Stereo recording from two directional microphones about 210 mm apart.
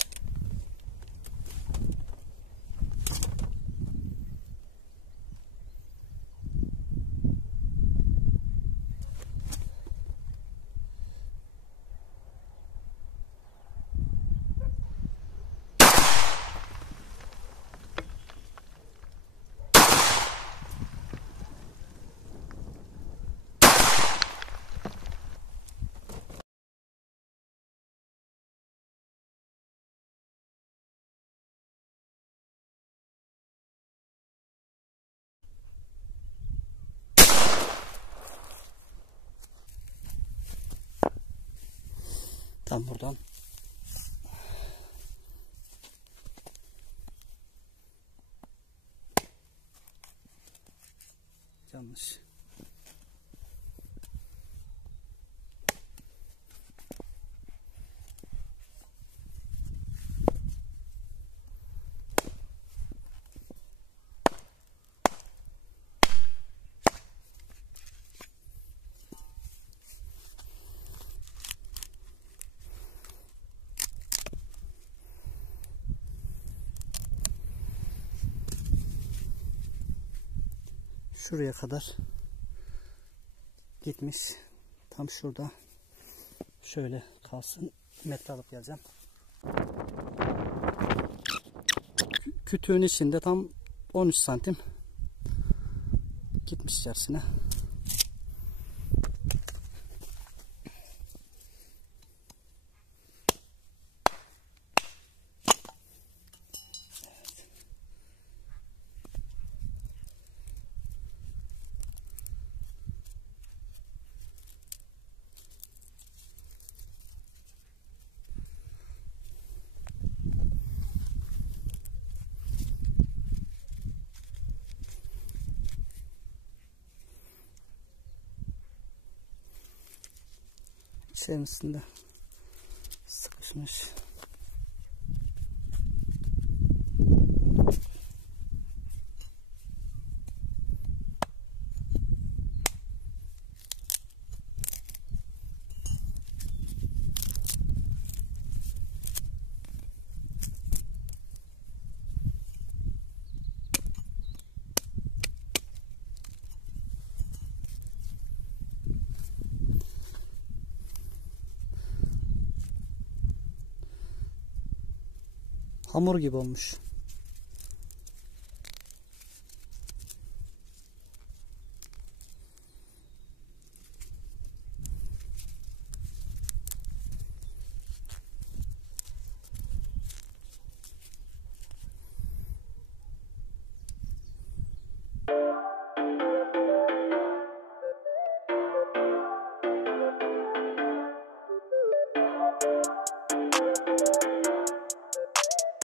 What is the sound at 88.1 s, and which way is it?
Speech, 15° left (ahead or behind).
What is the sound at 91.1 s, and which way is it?
Rodents, centre (ahead or behind).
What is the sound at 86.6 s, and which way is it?
Speech, 25° left (ahead or behind).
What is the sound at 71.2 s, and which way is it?
Scissors, centre (ahead or behind).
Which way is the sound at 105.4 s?
Centre (ahead or behind).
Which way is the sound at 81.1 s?
15° left (ahead or behind).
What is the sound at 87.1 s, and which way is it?
Speech, 25° left (ahead or behind).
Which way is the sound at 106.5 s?
20° left (ahead or behind).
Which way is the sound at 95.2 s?
20° left (ahead or behind).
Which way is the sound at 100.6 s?
40° left (ahead or behind).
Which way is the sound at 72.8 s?
10° left (ahead or behind).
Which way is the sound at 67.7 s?
5° left (ahead or behind).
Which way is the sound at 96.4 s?
20° left (ahead or behind).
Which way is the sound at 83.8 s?
10° left (ahead or behind).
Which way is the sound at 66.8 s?
5° left (ahead or behind).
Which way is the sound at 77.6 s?
5° left (ahead or behind).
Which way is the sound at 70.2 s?
25° left (ahead or behind).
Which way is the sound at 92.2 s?
20° left (ahead or behind).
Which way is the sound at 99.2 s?
15° right (ahead or behind).